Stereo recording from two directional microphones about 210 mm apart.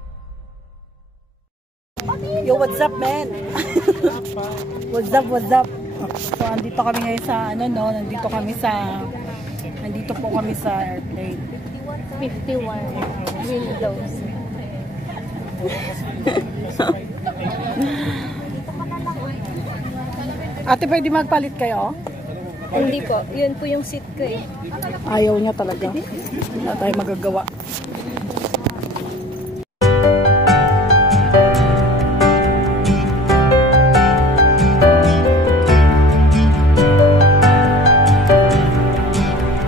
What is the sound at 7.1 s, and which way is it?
A woman's voice, 5° right (ahead or behind).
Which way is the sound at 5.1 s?
5° right (ahead or behind).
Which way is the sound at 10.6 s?
5° right (ahead or behind).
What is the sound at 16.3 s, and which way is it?
Speech, 20° left (ahead or behind).